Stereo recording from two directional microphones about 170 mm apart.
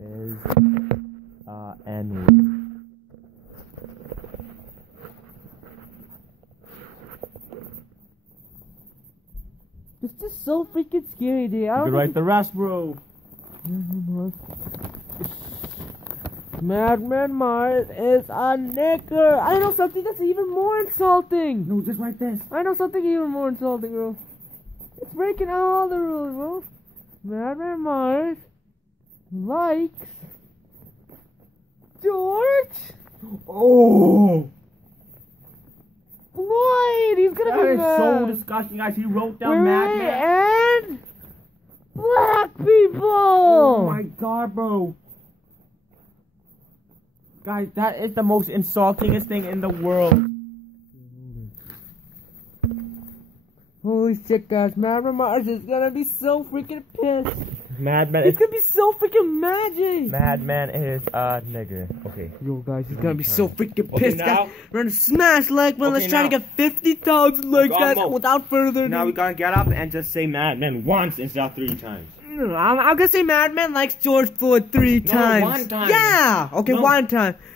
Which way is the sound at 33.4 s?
15° right (ahead or behind).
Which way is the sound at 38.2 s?
10° right (ahead or behind).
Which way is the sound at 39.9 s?
5° left (ahead or behind).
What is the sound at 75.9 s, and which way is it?
Speech, 5° left (ahead or behind).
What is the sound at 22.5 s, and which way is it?
Speech, 5° left (ahead or behind).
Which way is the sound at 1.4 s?
25° right (ahead or behind).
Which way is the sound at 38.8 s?
10° right (ahead or behind).